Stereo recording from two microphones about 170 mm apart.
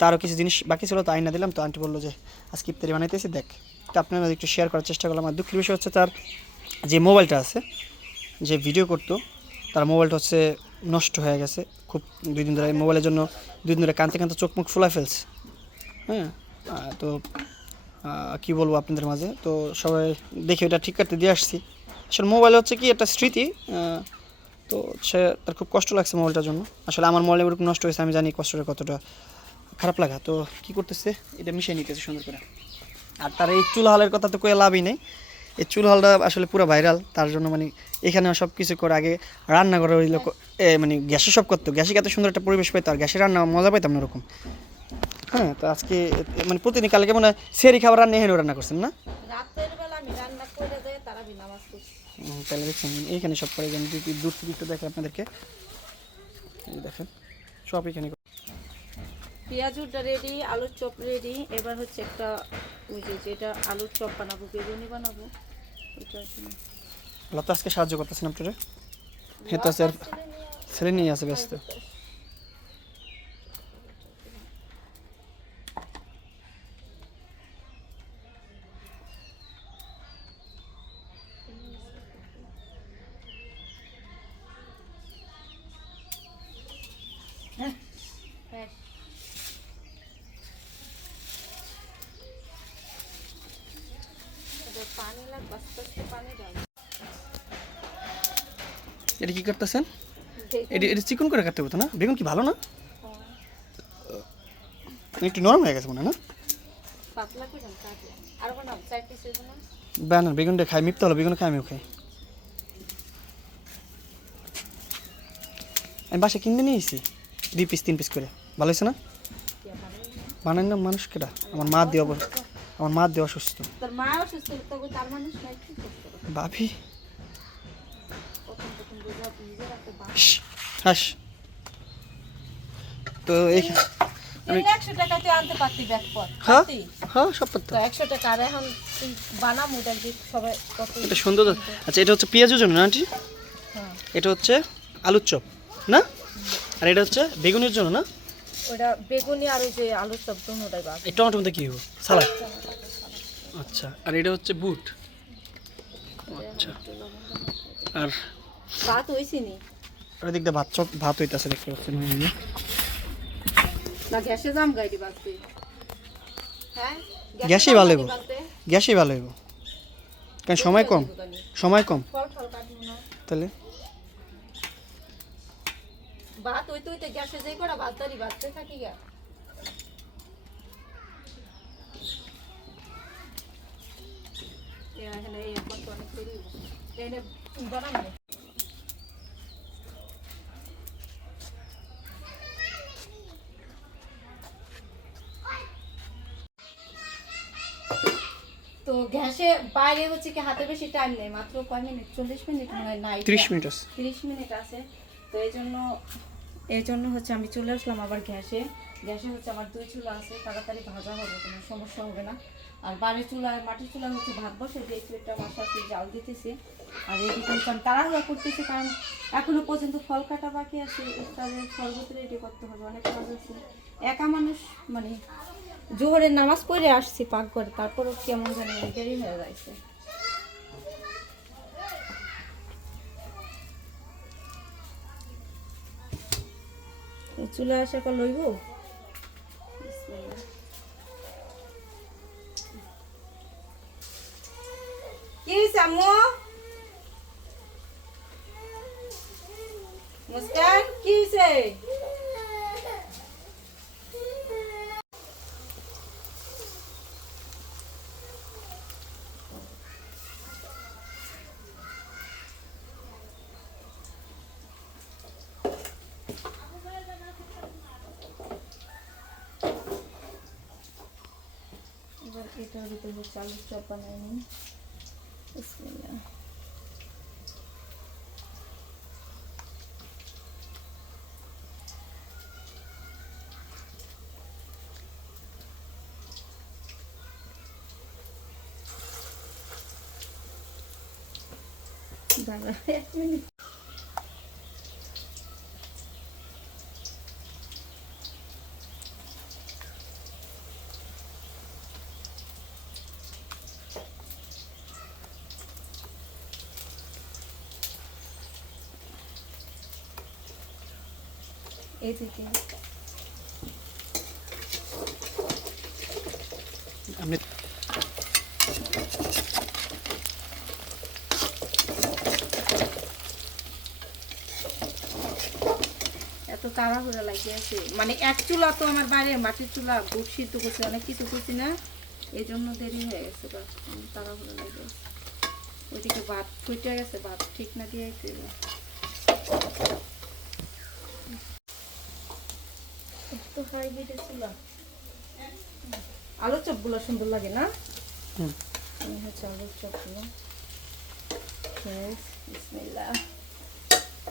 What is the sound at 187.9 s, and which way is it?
Speech, 15° left (ahead or behind).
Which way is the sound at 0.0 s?
5° right (ahead or behind).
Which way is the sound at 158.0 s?
5° right (ahead or behind).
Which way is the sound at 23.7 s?
Centre (ahead or behind).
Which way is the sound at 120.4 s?
5° left (ahead or behind).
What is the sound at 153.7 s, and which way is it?
Speech, 5° left (ahead or behind).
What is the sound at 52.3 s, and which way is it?
Speech, 5° left (ahead or behind).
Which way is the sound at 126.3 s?
Centre (ahead or behind).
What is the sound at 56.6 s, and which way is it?
Speech, 25° left (ahead or behind).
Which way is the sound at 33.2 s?
Centre (ahead or behind).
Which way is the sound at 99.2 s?
Centre (ahead or behind).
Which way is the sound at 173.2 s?
Centre (ahead or behind).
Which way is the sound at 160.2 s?
5° right (ahead or behind).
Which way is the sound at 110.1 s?
5° right (ahead or behind).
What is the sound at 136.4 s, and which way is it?
Speech, centre (ahead or behind).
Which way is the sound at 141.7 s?
5° right (ahead or behind).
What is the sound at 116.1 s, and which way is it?
Speech, 5° left (ahead or behind).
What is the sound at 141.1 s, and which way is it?
Speech, centre (ahead or behind).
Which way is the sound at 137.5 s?
30° left (ahead or behind).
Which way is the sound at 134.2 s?
Centre (ahead or behind).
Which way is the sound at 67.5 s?
5° right (ahead or behind).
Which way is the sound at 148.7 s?
20° left (ahead or behind).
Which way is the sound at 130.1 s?
10° left (ahead or behind).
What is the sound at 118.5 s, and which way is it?
Speech, centre (ahead or behind).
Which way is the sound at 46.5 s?
10° right (ahead or behind).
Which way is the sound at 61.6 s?
10° right (ahead or behind).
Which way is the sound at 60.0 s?
20° left (ahead or behind).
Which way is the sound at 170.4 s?
Centre (ahead or behind).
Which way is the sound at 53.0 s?
5° right (ahead or behind).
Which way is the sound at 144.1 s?
5° right (ahead or behind).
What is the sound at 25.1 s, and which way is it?
Speech, 5° right (ahead or behind).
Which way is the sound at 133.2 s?
Centre (ahead or behind).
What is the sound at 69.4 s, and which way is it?
Speech, centre (ahead or behind).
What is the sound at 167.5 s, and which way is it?
A woman's voice, 5° right (ahead or behind).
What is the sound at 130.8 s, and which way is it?
Speech, centre (ahead or behind).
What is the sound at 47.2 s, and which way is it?
Speech, 10° right (ahead or behind).